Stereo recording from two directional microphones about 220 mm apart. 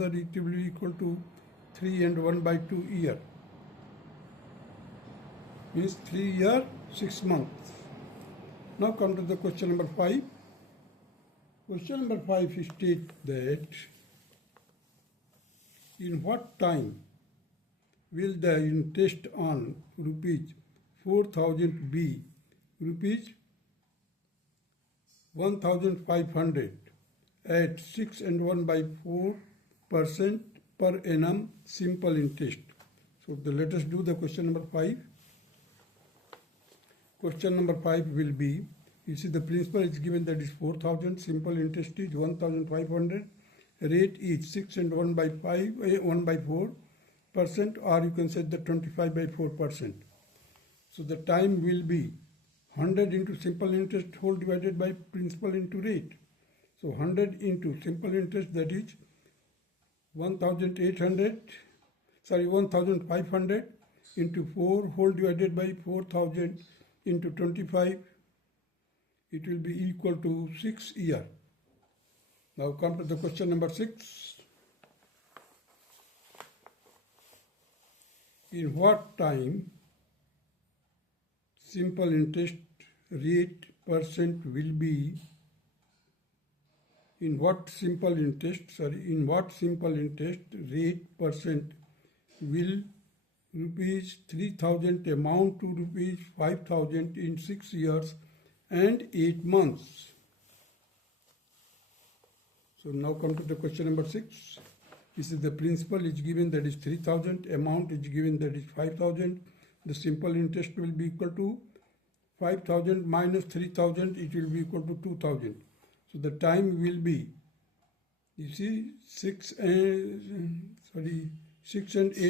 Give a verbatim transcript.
it will be equal to three and one by two year. Means three year, six months. Now come to the question number five. Question number five states that in what time will the interest on rupees four thousand be rupees one thousand five hundred at six and one by four percent per annum simple interest. So the, let us do the question number five. Question number five will be, you see the principal is given, that is four thousand, simple interest is one thousand five hundred, rate is six and one by five, one by four percent, or you can say the twenty-five by four percent. So the time will be one hundred into simple interest whole divided by principal into rate. So one hundred into simple interest, that is one thousand eight hundred, sorry one thousand five hundred into four whole divided by four thousand into twenty-five, it will be equal to six year. Now come to the question number six. In what time simple interest rate percent will be, in what simple interest, sorry, in what simple interest rate percent will rupees three thousand amount to rupees five thousand in six years and eight months. So now come to the question number six. This is the principal is given, that is three thousand, amount is given, that is five thousand. The simple interest will be equal to five thousand minus three thousand, it will be equal to two thousand. So the time will be, you see, six and sorry, six and eight.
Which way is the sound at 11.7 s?
40° left (ahead or behind).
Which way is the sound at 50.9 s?
50° left (ahead or behind).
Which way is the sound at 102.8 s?
55° left (ahead or behind).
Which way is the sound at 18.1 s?
50° left (ahead or behind).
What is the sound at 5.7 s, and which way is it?
Speech, 55° left (ahead or behind).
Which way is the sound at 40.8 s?
50° left (ahead or behind).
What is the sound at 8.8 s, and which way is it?
Speech, 50° left (ahead or behind).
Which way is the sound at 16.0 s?
55° left (ahead or behind).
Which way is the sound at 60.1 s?
50° left (ahead or behind).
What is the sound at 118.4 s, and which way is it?
A man's voice, 50° left (ahead or behind).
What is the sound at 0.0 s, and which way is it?
Speech, 50° left (ahead or behind).